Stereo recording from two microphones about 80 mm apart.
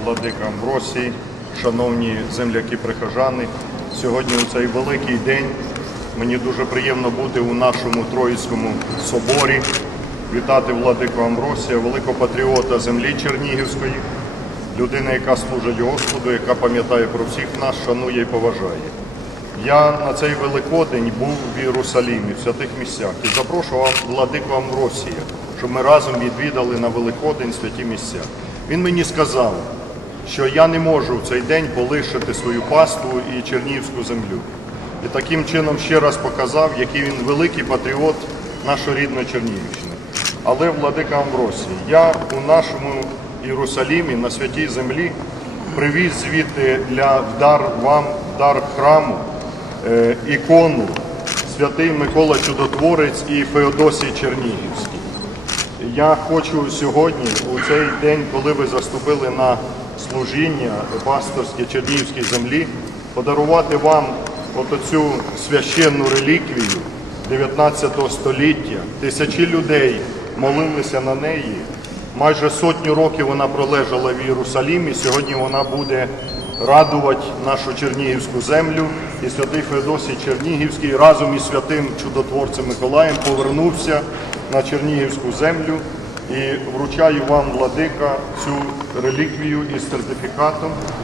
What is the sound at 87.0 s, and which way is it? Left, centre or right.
A man's voice, centre.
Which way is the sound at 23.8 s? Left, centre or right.
Left.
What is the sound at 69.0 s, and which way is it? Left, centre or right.
A man's voice, centre.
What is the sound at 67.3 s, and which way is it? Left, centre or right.
Speech, centre.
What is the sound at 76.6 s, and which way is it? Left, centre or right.
A man's voice, centre.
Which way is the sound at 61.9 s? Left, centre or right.
Left.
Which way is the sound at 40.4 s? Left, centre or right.
Centre.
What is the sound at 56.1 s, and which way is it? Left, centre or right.
Speech, centre.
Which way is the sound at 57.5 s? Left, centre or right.
Centre.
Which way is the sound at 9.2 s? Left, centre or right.
Left.